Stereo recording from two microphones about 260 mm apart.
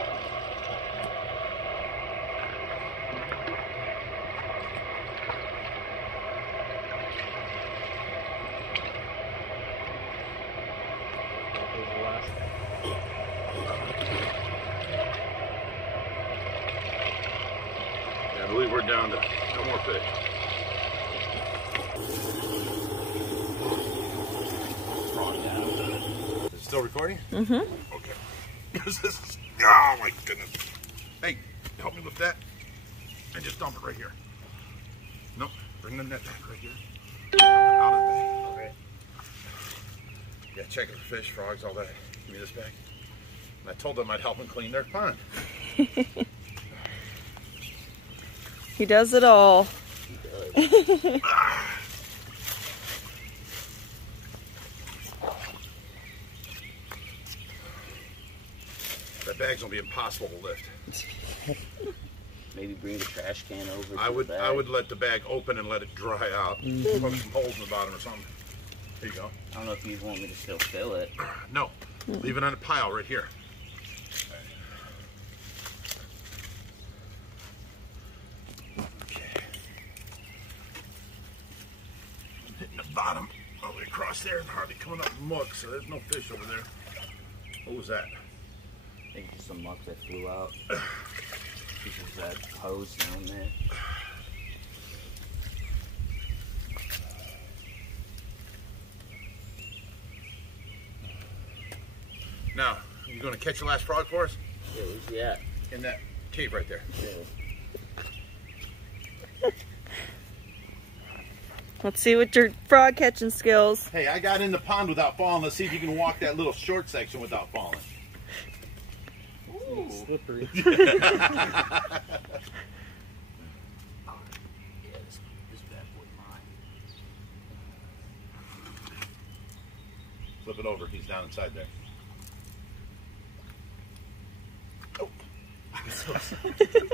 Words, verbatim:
I believe we're down to no more fish. Is it still recording? Mm-hmm. Okay. This is, oh my goodness. Hey, help me lift that and just dump it right here. Nope, bring the net back right here. Dump it out of the bag. All right. Yeah, checking for fish, frogs, all that. Give me this bag. And I told them I'd help them clean their pond. He does it all. He does. That bag's gonna be impossible to lift. Maybe bring the trash can over. I would, I would let the bag open and let it dry out. Mm-hmm. Put some holes in the bottom or something. There you go. I don't know if you want me to still fill it. No, mm-hmm. Leave it on a pile right here. Okay. I'm hitting the bottom all the way across there and hardly coming up muck, so there's no fish over there. What was that? I think just some muck that flew out. This is that hose down there. Now, you going to catch the last frog for us? Yeah, where's he at? In that cave right there. Yeah. Let's see what your frog catching skills. Hey, I got in the pond without falling. Let's see if you can walk that little short section without falling. Ooh. Slippery. Yeah, this, this bad boy mine. Flip it over. He's down inside there. Oh.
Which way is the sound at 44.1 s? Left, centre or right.
Centre.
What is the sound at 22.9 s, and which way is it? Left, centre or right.
Vehicle, centre.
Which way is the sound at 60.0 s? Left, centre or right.
Centre.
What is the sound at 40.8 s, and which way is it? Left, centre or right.
Speech, centre.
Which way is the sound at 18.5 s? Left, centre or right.
Centre.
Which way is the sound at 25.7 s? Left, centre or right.
Centre.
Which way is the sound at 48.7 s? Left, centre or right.
Centre.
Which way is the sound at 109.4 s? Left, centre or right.
Centre.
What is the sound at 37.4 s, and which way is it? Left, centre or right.
Music, centre.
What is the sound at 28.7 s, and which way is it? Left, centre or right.
Speech, centre.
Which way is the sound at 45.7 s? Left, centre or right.
Centre.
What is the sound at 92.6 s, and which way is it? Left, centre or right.
Speech, centre.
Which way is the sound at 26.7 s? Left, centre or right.
Centre.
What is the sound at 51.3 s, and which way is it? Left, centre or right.
Dog, centre.